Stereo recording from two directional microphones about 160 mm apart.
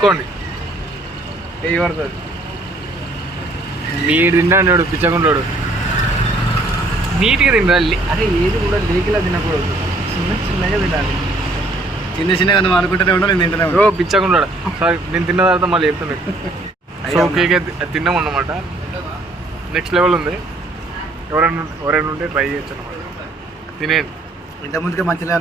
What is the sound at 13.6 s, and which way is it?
Speech, 10° left (ahead or behind).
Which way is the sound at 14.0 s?
Centre (ahead or behind).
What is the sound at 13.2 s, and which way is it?
A man's voice, 30° left (ahead or behind).